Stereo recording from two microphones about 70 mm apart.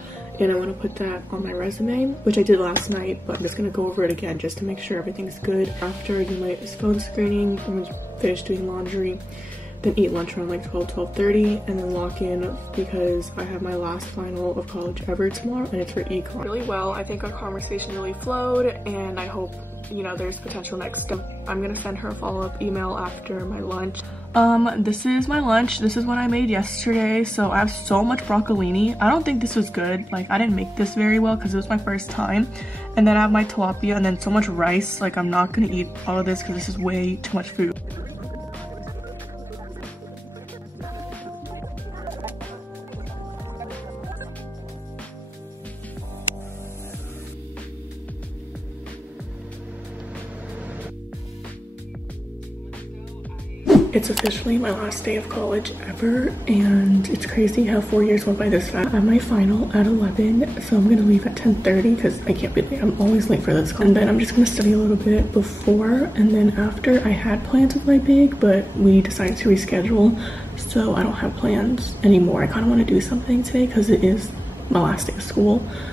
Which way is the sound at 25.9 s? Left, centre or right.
Centre.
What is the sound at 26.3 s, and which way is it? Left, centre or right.
Speech, centre.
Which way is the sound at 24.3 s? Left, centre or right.
Centre.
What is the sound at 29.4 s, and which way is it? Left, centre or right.
Speech, centre.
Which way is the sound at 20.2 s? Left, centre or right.
Right.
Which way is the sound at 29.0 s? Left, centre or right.
Centre.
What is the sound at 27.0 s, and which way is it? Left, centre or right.
Speech, centre.